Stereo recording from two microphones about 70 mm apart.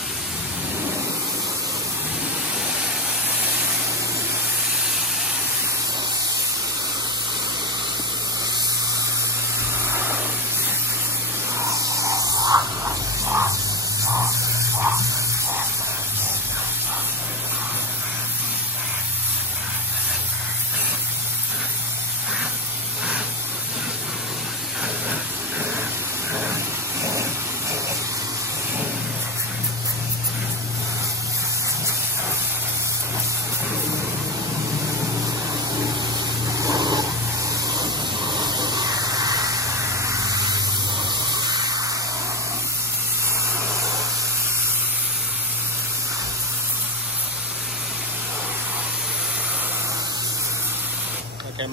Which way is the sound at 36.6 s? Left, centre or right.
Right.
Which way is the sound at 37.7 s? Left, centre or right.
Right.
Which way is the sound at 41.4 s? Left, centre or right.
Right.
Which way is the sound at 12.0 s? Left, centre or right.
Right.